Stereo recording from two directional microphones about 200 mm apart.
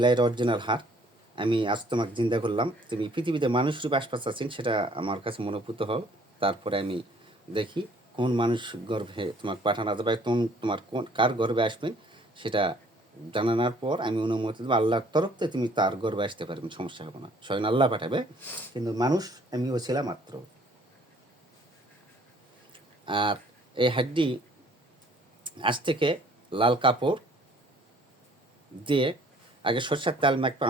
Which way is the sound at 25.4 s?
25° right (ahead or behind).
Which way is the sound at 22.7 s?
25° right (ahead or behind).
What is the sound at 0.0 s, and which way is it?
Speech, 25° right (ahead or behind).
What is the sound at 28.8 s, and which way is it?
Speech, 25° right (ahead or behind).